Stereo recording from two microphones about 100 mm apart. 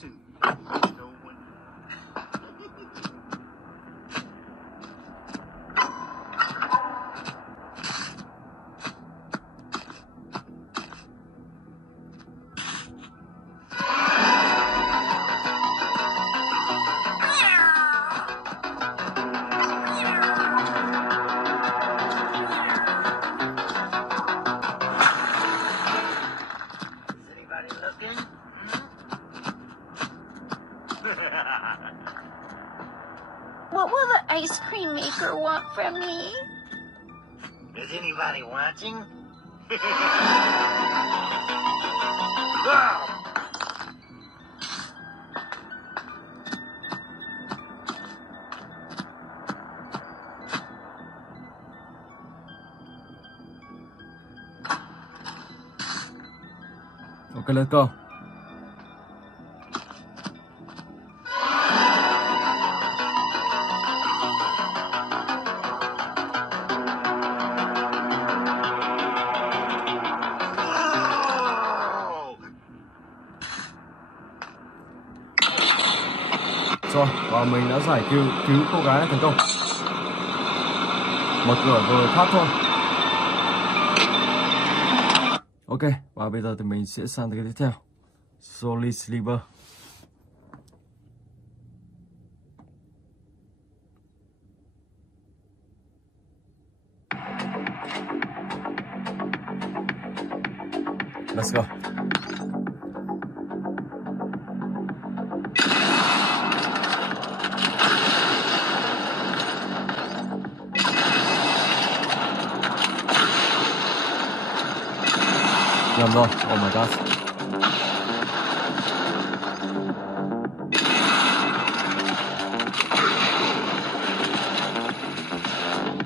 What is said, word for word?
What will the ice cream maker want from me? Is anybody watching? Wow. Okay, let's go. Rồi, và mình đã giải cứu cứu cô gái thành công. Mở cửa rồi thoát thôi. Ok, và bây giờ thì mình sẽ sang cái tiếp theo. Solid Sliver. Let's go. Nhầm rồi, oh my god.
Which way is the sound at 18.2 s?
10° right (ahead or behind).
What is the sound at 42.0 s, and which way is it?
Music, 10° right (ahead or behind).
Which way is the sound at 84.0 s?
10° right (ahead or behind).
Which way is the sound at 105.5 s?
35° left (ahead or behind).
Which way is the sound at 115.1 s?
35° left (ahead or behind).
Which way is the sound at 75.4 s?
65° left (ahead or behind).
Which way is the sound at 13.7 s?
10° right (ahead or behind).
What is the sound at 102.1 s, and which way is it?
Music, 35° left (ahead or behind).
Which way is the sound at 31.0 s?
65° left (ahead or behind).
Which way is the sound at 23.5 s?
10° right (ahead or behind).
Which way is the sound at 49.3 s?
50° left (ahead or behind).